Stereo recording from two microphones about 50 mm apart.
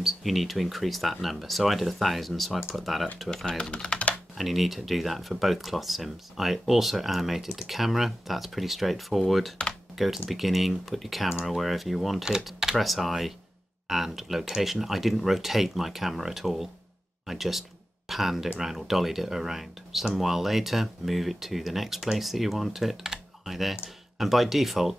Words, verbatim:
you need to increase that number. So I did a thousand, so I put that up to a thousand. And you need to do that for both cloth sims. I also animated the camera. That's pretty straightforward. Go to the beginning, put your camera wherever you want it, press I, and location. I didn't rotate my camera at all. I just panned it around or dollied it around. Some while later, move it to the next place that you want it. I there. And by default,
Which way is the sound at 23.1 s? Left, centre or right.
Centre.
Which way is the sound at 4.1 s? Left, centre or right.
Centre.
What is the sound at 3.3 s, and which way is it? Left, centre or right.
Speech, centre.